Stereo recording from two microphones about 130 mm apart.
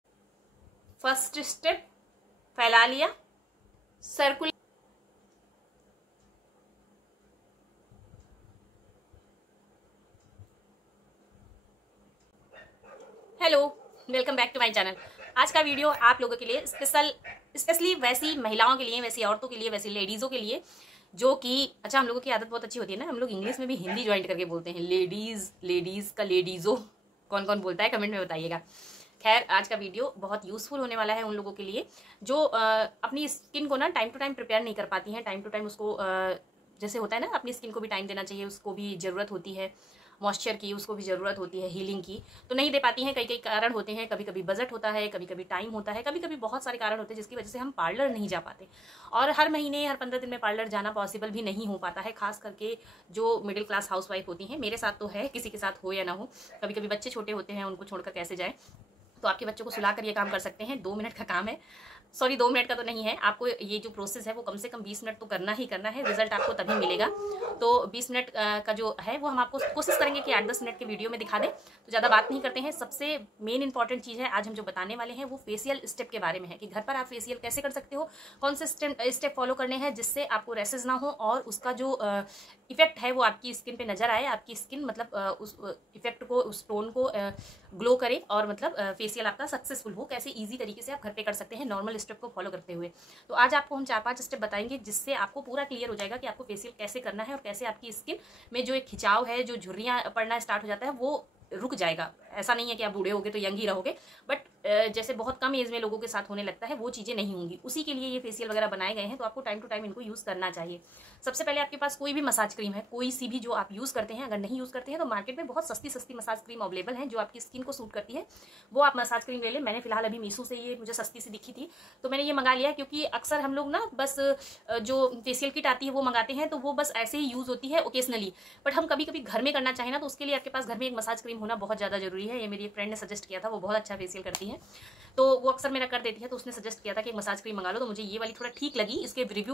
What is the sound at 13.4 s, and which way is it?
A woman's voice, 5° left (ahead or behind).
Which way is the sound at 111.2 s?
5° left (ahead or behind).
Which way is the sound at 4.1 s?
5° right (ahead or behind).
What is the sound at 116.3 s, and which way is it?
A woman's voice, 5° left (ahead or behind).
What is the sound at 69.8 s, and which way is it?
A woman's voice, centre (ahead or behind).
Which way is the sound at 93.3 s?
Centre (ahead or behind).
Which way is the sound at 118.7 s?
15° left (ahead or behind).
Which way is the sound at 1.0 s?
5° right (ahead or behind).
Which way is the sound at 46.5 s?
Centre (ahead or behind).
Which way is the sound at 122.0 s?
5° right (ahead or behind).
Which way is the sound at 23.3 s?
5° left (ahead or behind).